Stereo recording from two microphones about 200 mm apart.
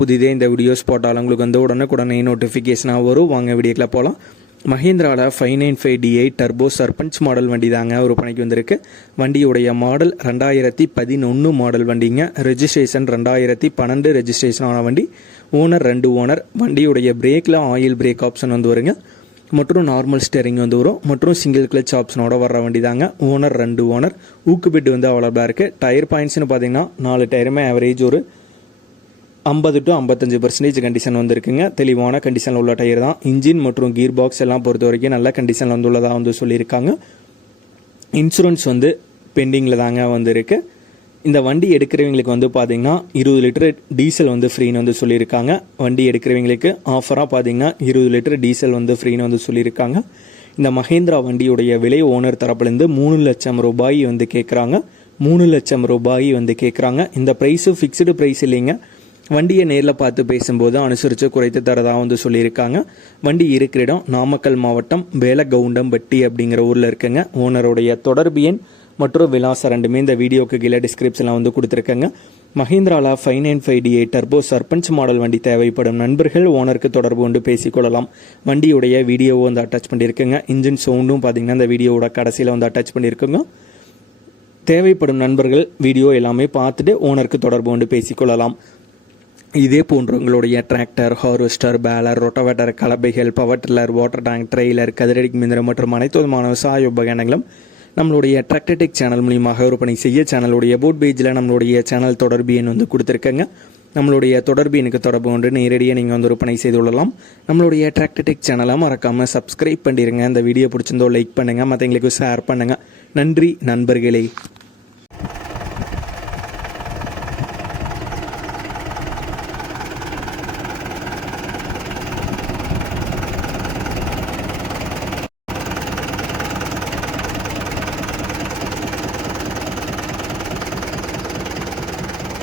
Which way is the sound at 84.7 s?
40° left (ahead or behind).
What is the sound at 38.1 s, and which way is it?
A man's voice, 40° left (ahead or behind).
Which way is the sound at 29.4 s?
35° left (ahead or behind).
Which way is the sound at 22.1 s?
50° left (ahead or behind).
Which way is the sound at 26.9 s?
35° left (ahead or behind).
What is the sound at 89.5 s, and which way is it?
A man's voice, 50° left (ahead or behind).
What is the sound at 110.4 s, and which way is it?
Speech, 45° left (ahead or behind).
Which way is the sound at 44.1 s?
40° left (ahead or behind).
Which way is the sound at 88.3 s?
40° left (ahead or behind).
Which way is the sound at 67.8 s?
30° left (ahead or behind).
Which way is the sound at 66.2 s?
50° left (ahead or behind).